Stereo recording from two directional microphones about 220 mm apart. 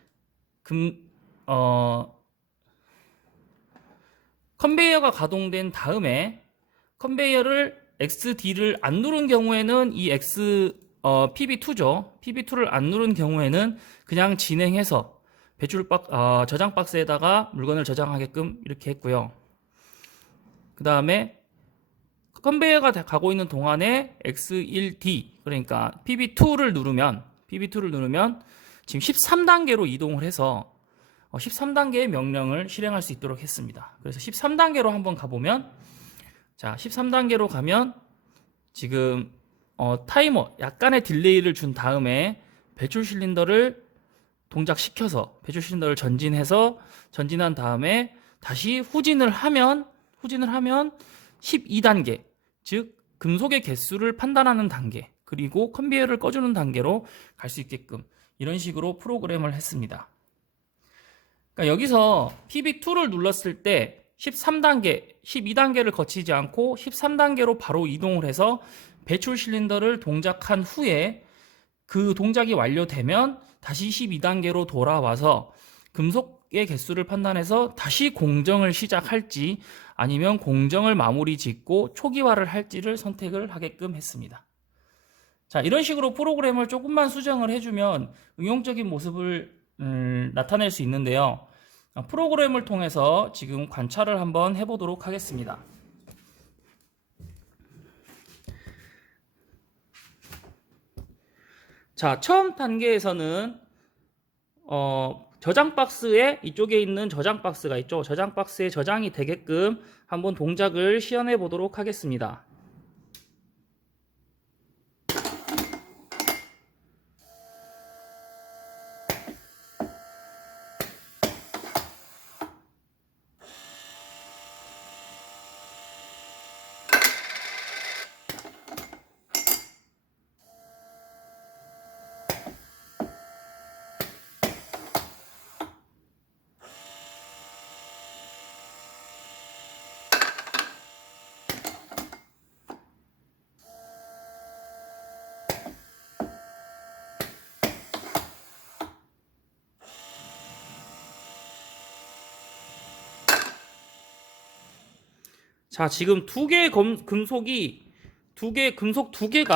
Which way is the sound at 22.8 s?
45° right (ahead or behind).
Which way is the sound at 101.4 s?
Centre (ahead or behind).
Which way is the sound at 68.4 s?
40° right (ahead or behind).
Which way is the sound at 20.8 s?
45° right (ahead or behind).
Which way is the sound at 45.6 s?
45° right (ahead or behind).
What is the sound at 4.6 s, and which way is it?
Speech, 45° right (ahead or behind).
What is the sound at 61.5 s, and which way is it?
Speech, 40° right (ahead or behind).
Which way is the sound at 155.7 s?
Centre (ahead or behind).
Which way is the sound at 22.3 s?
45° right (ahead or behind).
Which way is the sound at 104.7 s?
Centre (ahead or behind).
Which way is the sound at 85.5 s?
30° right (ahead or behind).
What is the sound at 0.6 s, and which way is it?
Speech, 45° right (ahead or behind).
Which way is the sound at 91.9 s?
35° right (ahead or behind).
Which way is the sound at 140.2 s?
5° left (ahead or behind).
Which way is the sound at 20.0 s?
45° right (ahead or behind).